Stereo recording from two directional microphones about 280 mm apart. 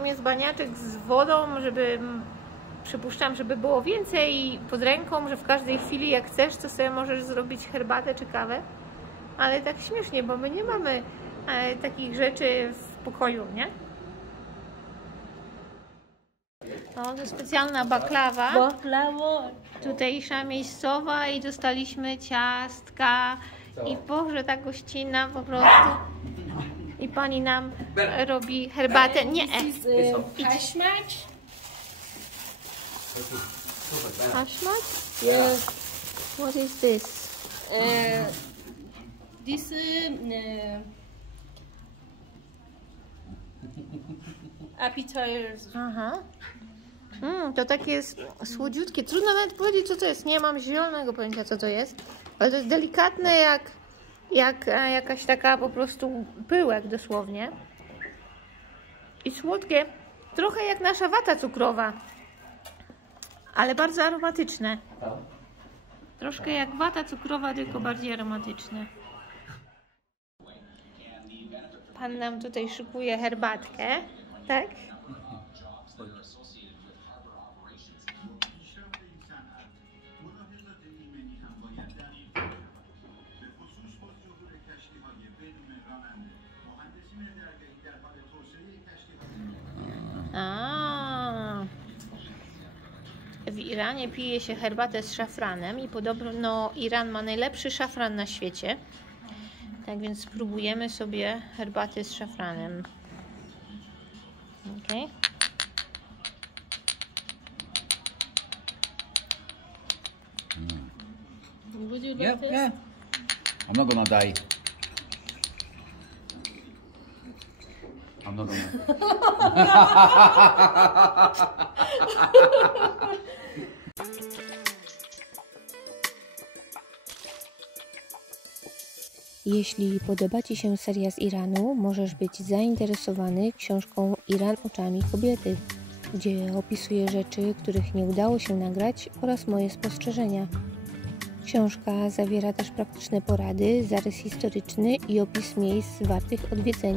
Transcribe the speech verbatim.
Jest baniaczek z wodą, żeby, przypuszczam, żeby było więcej pod ręką, że w każdej chwili jak chcesz, to sobie możesz zrobić herbatę czy kawę. Ale tak śmiesznie, bo my nie mamy e, takich rzeczy w pokoju, nie? No, to specjalna baklawa. Baklawa. Tutejsza, miejscowa i dostaliśmy ciastka. I Boże, ta gościna po prostu. I pani nam robi herbatę. Nie, Haśmacz? Haśmacz? Yes. What is this? Uh, this uh, appetizers. Aha. Mm, to takie jest słodziutkie. Trudno nawet powiedzieć, co to jest. Nie mam zielonego pojęcia, co to jest. Ale to jest delikatne jak, jak jakaś taka po prostu pyłek dosłownie. I słodkie. Trochę jak nasza wata cukrowa. Ale bardzo aromatyczne. Troszkę jak wata cukrowa, tylko bardziej aromatyczne. Pan nam tutaj szykuje herbatkę. Tak? A, w Iranie pije się herbatę z szafranem i podobno Iran ma najlepszy szafran na świecie. Tak więc spróbujemy sobie herbaty z szafranem. Okay. Mm. Would you like yeah, this? Yeah. I'm not gonna die. I'm not gonna. Jeśli podoba Ci się seria z Iranu, możesz być zainteresowany książką Iran oczami kobiety, gdzie opisuję rzeczy, których nie udało się nagrać oraz moje spostrzeżenia. Książka zawiera też praktyczne porady, zarys historyczny i opis miejsc wartych odwiedzenia.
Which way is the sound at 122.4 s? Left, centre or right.
Right.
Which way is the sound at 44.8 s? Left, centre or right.
Centre.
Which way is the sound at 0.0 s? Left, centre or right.
Centre.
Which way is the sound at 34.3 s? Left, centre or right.
Centre.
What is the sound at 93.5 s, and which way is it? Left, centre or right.
A woman's voice, centre.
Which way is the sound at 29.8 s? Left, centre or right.
Right.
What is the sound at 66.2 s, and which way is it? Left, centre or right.
A woman's voice, centre.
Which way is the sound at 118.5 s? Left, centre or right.
Left.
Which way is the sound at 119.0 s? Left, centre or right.
Centre.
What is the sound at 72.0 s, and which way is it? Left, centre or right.
A woman's voice, centre.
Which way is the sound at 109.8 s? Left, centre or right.
Centre.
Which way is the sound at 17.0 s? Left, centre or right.
Centre.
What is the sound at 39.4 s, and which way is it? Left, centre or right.
Speech, right.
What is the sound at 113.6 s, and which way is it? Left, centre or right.
Speech, right.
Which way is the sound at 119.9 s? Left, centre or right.
Right.